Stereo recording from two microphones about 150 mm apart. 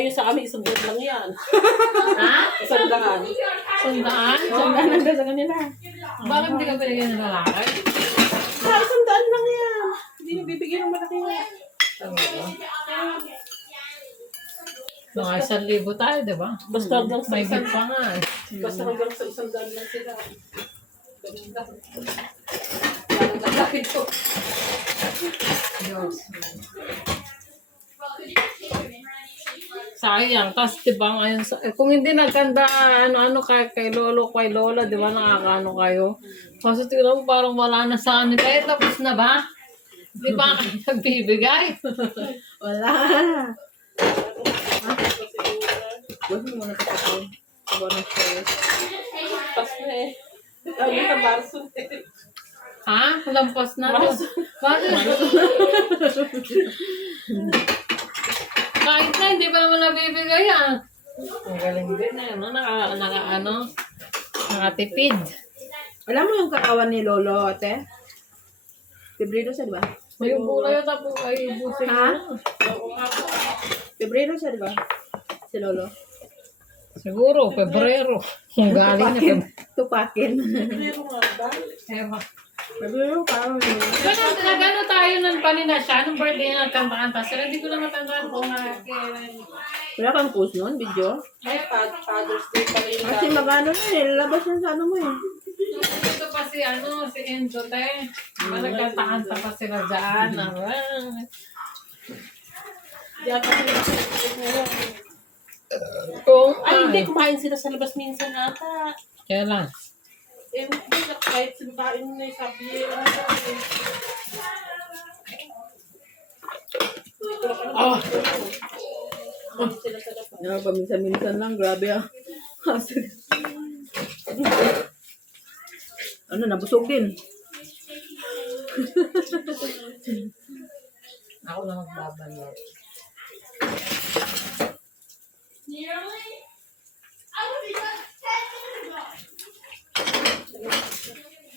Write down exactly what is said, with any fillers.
Yung sa amin, isang daan lang yan. Ha? Isang daan. Isang daan? Isang daan lang sa kanila. Bakit hindi ka pinagyan ng lalaki? Ha, isang daan lang yan. Hindi nyo bibigyan ng malaki yan. Mga isang libo tayo, diba? Basta hanggang sa isang pa nga eh. Basta hanggang sa isang daan lang sila. Ganun lang. Parang lalaki to. Diyos. Sayang, tapos diba ngayon, eh, kung hindi nagkanda, ano-ano kay, kay lolo, kay lola, diba nakakano kayo? Kasi tignan mo parang wala na sa kanila, eh, tapos na ba? Di ba kayo nagbibigay? Wala. Ha? Huwag mo muna kapatid. Diba ng stress? Pas na eh. Ano na Marso eh. Ha? Lampas na? Marso. Marso. Kahit na, hindi pa naman nabibigay ah. Ang galing din eh, no? Naka, naka, ano, nakatipid. Alam mo yung kakawan ni Lolo, ate? Febrero siya, di ba? May yung bulay at po ay busing. Ha? Febrero siya, di ba? Si Lolo. Siguro, Febrero. Kung galing na Febrero. Tupakin. Febrero nga ba? Ewa. Febrero pa. Nagano tayo ng panina siya, nung birthday na nagkantaan pa. Sila, hindi ko na matandaan kung kailan. Wala kang post nun, video? Ay, Father's Day pa rin. Kasi magano na eh, lalabas na sa ano mo eh. Ito pa si ano, si Enzo te. Nagkantaan pa sila dyan. Diyan pa sila. Ay, hindi, kumain sila sa labas minsan ata. Kaya lang. Eh, hindi na kahit sinakain na yung sabi niya. Ah! Ah, paminsan-minsan lang, grabe ah. Ano, nabusog din. Ako na magbabalot. Nearly? I would be done ten minutes ago.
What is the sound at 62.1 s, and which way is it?
A woman's voice, 35° right (ahead or behind).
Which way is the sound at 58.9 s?
30° right (ahead or behind).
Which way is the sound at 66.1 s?
10° right (ahead or behind).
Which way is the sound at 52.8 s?
30° right (ahead or behind).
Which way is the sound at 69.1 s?
15° right (ahead or behind).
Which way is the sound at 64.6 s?
45° right (ahead or behind).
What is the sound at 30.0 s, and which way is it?
Speech, 30° right (ahead or behind).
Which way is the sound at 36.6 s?
60° right (ahead or behind).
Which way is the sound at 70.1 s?
35° right (ahead or behind).